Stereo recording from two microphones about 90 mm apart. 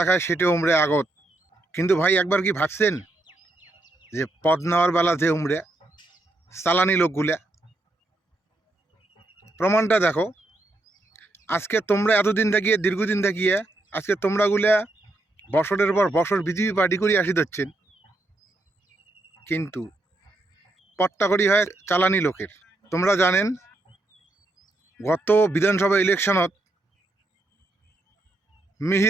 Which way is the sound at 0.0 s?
30° left (ahead or behind).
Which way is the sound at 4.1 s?
30° left (ahead or behind).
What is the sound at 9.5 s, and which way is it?
A man's voice, 25° left (ahead or behind).